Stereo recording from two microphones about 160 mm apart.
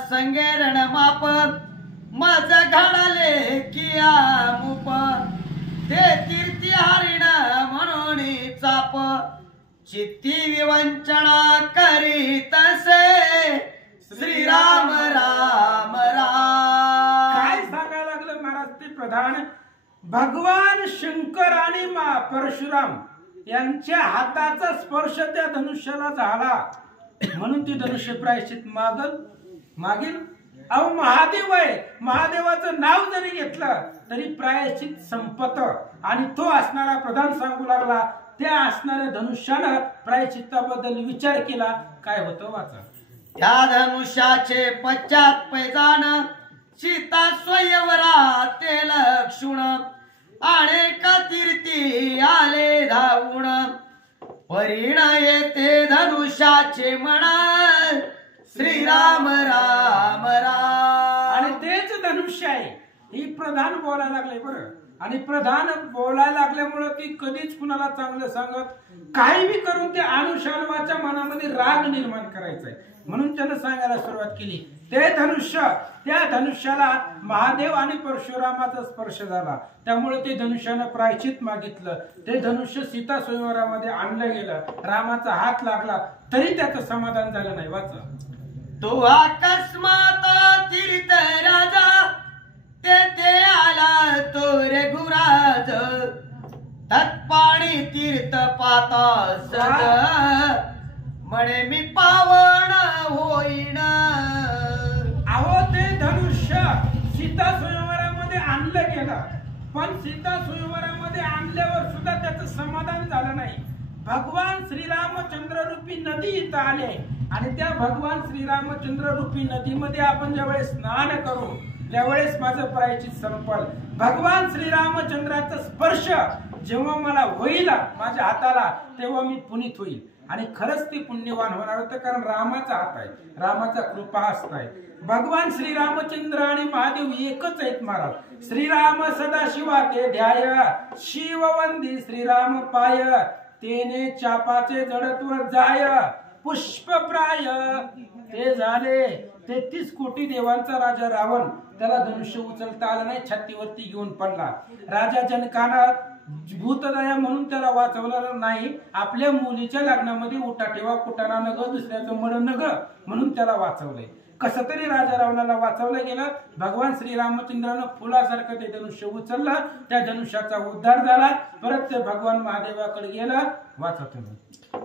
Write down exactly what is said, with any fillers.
संगेरण माप मज घडाले किया मुप ते तीर्थी हरिण म्हणून चाप चित्ती विवंचना करीत असे श्रीराम राम राम। काय सांगायला लागलं महाराज ते प्रधान भगवान शंकर आणि मा परशुराम यांच्या हाताचा स्पर्श त्या धनुष्याला झाला म्हणून ती धनुष्य प्रायश्चित मागल मागील अहो महादेव आहे महादेवाचं नाव जरी घेतलं तरी प्रायश्चित संपत आणि तो असणारा प्रधान सांगू लागला त्या असणाऱ्या धनुष्यानं प्रायश्चित्ताबद्दल विचार केला काय होतं वाचा। त्या धनुष्याचे पश्चात पैजान सीता स्वयंवरा ते लक्षुण अनेक तीर्थी आले धावून परिण येते धनुष्याचे म्हणा श्रीराम राम राम। आणि तेच धनुष्य आहे ही प्रधान बोलायला लागले बरं आणि प्रधान बोलायला लागल्यामुळे ती कधीच कुणाला चांगलं सांगत काही बी करून त्या अनुशाल्वाच्या मनामध्ये राग निर्माण करायचाय म्हणून त्यानं सांगायला सुरुवात केली ते धनुष्य त्या धनुष्याला महादेव आणि परशुरामाचा स्पर्श झाला त्यामुळे ते धनुष्यानं प्रायश्चित मागितलं ते धनुष्य सीता स्वयंवरामध्ये आणलं गेलं रामाचा हात लागला तरी त्याचं समाधान झालं नाही वाचा। तो अकस्मात तीर्थ राजा तेथे आला तो रे गुराज तत्पाणी तीर्थ पाता सद म्हणे मी पावन होईन। अहो ते धनुष्य सीता स्वयंवरामध्ये आणलं गेलं पण सीता स्वयंवरामध्ये आणल्यावर सुद्धा त्याचं समाधान झालं नाही। भगवान श्रीरामचंद्र रूपी नदी इथं आले आणि त्या भगवान श्रीरामचंद्र रूपी नदीमध्ये आपण ज्यावेळेस स्नान करू त्यावेळेस माझं प्रायश्चित संपल। भगवान श्रीरामचंद्राचा स्पर्श जेव्हा मला होईल माझ्या हाताला तेव्हा मी पुनीत होईल आणि खरंच ते पुण्यवान होणार होतं कारण रामाचा हात आहे रामाचा कृपा हस्त आहे। भगवान श्रीरामचंद्र आणि महादेव एकच आहेत महाराज। श्रीराम सदाशिवा ते ध्याय शिववंदी श्रीराम पाय तेने चापाचे जडत्व जाय पुष्प प्राय ते झाले तेहतीस कोटी देवांचा राजा रावण त्याला धनुष्य उचलता आलं नाही छातीवरती घेऊन पडला। राजा जनकानं भूतदया म्हणून त्याला वाचवलं नाही आपल्या मुलीच्या लग्नामध्ये उठा ठेवा कुटाणा नग दुसऱ्याचं मड नग म्हणून त्याला वाचवलंय कसं तरी राजा रावणाला वाचवलं गेलं। भगवान श्रीरामचंद्रानं फुलासारखं ते धनुष्य उचललं त्या धनुष्याचा उद्धार झाला परत ते भगवान महादेवाकडे गेला वाचा तुम्ही।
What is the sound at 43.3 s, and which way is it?
A man's voice, 25° left (ahead or behind).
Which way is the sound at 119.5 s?
10° right (ahead or behind).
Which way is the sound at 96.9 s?
25° left (ahead or behind).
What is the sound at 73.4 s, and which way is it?
A man's voice, 10° right (ahead or behind).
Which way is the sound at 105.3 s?
15° right (ahead or behind).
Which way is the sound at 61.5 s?
15° right (ahead or behind).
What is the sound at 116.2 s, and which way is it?
A man's voice, 15° right (ahead or behind).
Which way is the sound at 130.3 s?
15° right (ahead or behind).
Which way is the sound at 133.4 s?
15° right (ahead or behind).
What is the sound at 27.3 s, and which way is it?
A man's voice, 10° right (ahead or behind).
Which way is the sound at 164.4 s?
15° right (ahead or behind).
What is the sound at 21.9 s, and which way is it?
A man's voice, 15° right (ahead or behind).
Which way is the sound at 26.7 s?
90° left.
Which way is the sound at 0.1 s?
25° left (ahead or behind).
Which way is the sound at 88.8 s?
25° left (ahead or behind).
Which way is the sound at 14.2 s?
25° left (ahead or behind).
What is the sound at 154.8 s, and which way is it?
A man's voice, 15° right (ahead or behind).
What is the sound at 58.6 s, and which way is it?
Chant, 25° left (ahead or behind).